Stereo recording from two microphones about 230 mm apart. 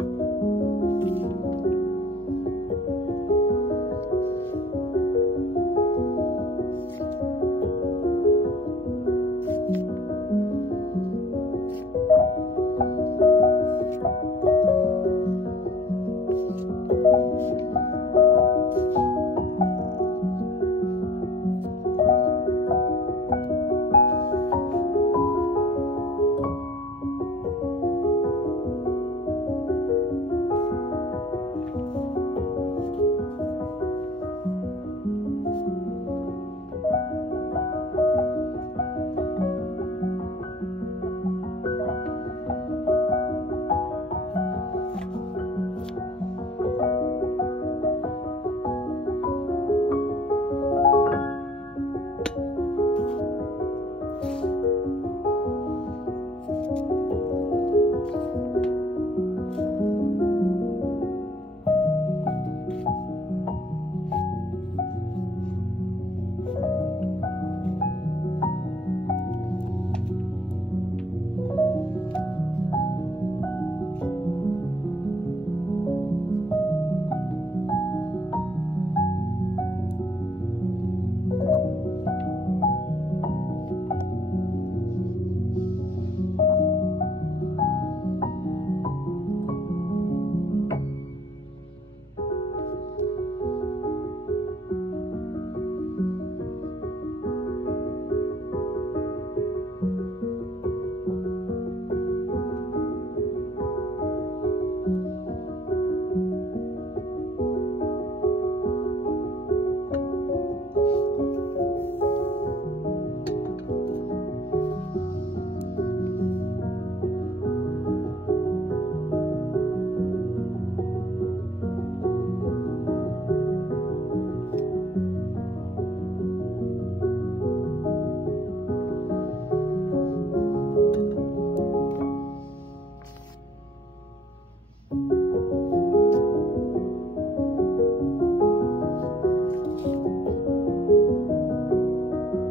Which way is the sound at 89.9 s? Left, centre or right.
Left.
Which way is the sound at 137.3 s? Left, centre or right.
Left.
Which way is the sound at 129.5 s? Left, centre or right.
Centre.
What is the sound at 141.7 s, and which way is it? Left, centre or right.
Music, centre.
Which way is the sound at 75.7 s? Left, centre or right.
Centre.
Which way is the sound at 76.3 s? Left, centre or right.
Centre.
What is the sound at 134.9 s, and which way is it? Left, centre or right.
Music, left.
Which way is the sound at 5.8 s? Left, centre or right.
Left.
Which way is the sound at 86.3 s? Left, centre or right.
Left.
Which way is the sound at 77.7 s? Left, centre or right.
Centre.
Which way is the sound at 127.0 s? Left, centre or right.
Centre.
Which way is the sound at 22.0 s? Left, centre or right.
Left.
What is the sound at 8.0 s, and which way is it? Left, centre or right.
Music, left.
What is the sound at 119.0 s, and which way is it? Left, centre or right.
Music, centre.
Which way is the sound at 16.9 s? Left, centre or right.
Left.